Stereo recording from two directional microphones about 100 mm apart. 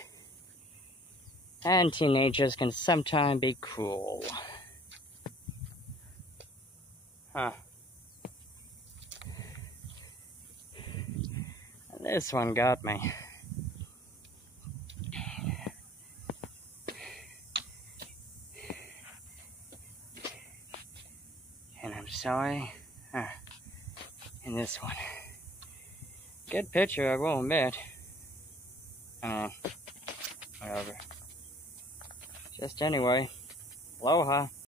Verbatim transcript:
And teenagers can sometimes be cruel. Huh. This one got me. And I'm sorry. Huh. And this one. Good picture, I will admit. Uh, whatever. Just anyway. Aloha.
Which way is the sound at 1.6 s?
35° left (ahead or behind).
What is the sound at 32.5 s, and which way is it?
Speech, 40° left (ahead or behind).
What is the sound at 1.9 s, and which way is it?
Speech, 55° left (ahead or behind).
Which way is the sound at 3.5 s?
35° left (ahead or behind).